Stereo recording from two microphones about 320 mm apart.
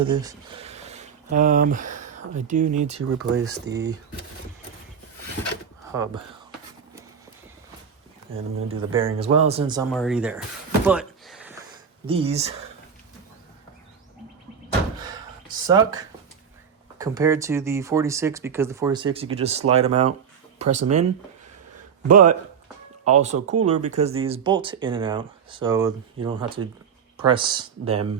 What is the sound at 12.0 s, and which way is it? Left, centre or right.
Speech, centre.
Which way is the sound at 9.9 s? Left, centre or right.
Centre.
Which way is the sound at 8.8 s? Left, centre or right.
Centre.